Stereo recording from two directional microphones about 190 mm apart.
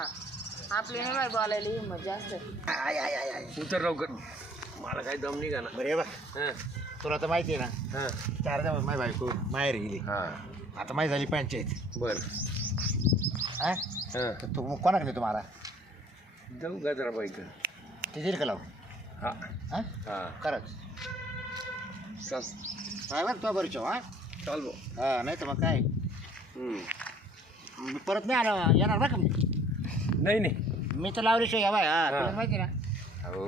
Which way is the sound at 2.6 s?
5° right (ahead or behind).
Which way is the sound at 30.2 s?
5° right (ahead or behind).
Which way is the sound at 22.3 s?
Centre (ahead or behind).